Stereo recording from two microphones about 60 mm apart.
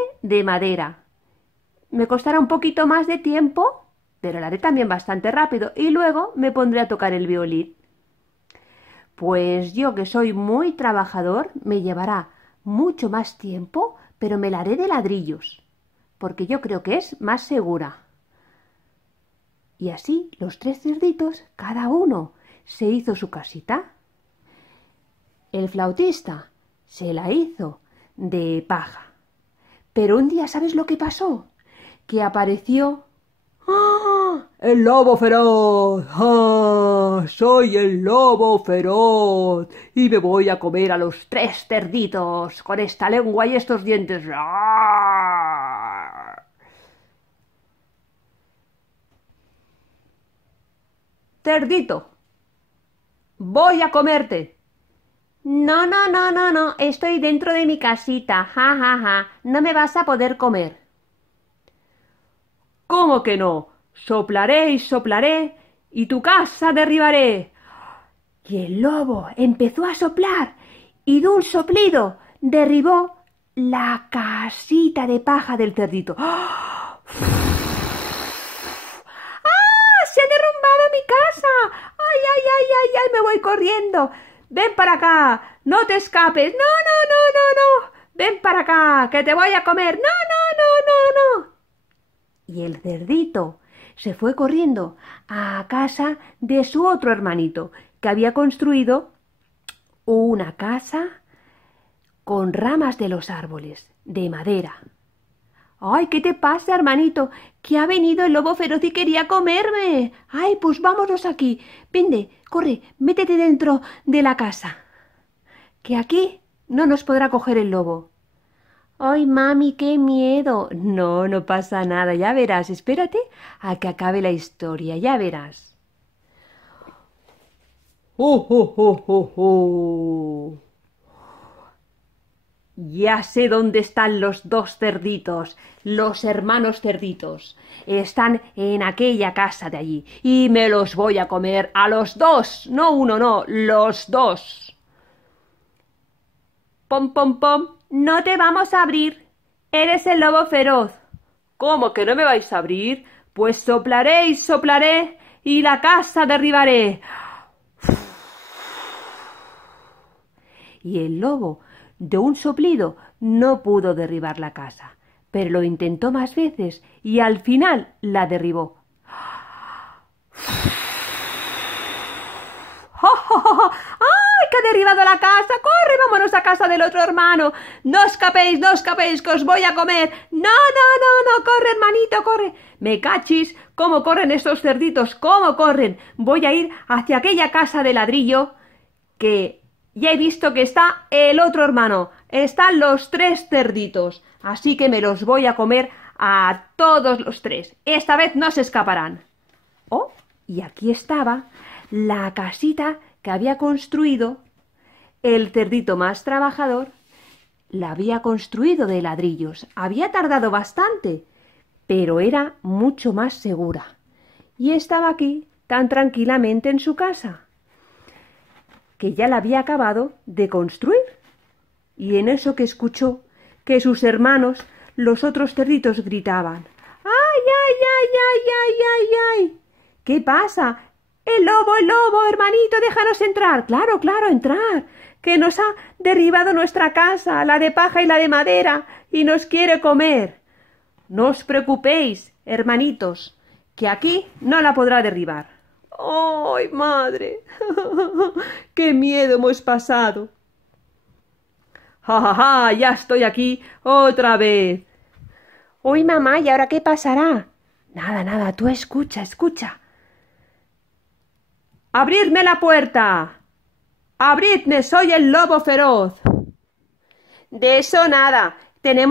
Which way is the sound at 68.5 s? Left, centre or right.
Left.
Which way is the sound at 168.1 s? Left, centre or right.
Left.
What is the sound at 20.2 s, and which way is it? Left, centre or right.
Speech, left.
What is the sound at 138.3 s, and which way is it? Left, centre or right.
A woman's voice, left.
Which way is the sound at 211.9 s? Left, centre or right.
Left.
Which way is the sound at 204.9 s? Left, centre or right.
Left.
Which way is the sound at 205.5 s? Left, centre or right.
Left.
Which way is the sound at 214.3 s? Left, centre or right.
Left.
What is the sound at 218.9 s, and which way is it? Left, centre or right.
Speech, left.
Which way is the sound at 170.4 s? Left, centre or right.
Left.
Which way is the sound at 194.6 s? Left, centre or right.
Left.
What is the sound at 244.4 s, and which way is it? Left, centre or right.
Speech, left.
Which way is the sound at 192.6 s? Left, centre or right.
Left.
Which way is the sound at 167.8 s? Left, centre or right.
Left.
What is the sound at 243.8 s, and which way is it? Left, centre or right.
A woman's voice, left.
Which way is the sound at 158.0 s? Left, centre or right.
Left.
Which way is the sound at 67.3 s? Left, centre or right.
Left.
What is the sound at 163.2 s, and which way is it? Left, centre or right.
Speech, left.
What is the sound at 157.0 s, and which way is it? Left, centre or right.
Gasp, left.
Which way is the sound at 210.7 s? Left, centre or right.
Left.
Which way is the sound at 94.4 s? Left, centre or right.
Centre.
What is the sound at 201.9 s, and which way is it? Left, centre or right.
Speech, left.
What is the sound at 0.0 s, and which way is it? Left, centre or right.
Speech, left.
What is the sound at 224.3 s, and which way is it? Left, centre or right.
Speech, left.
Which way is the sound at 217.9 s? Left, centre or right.
Left.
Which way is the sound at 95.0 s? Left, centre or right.
Centre.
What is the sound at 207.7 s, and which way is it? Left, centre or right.
Speech, centre.